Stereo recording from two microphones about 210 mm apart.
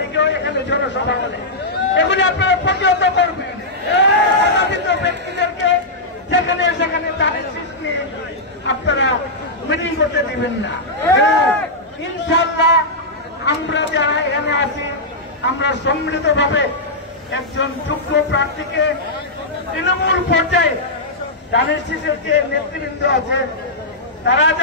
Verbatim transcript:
এখানে জনসভা হলে এগুলি আপনারা প্রতিহত করবেন। ব্যক্তিদেরকে যেখানে সেখানে তাদের সৃষ্টি আপনারা মিটিং করতে দিবেন না। ইনশাল্লাহ আমরা যারা এখানে আছি আমরা সম্মিলিতভাবে একজন যোগ্য প্রার্থীকে তৃণমূল পর্যায়ে ধানের শীষের যে নেতৃবৃন্দ আছে তারা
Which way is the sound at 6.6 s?
60° left (ahead or behind).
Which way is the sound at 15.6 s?
55° left (ahead or behind).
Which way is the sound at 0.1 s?
60° left (ahead or behind).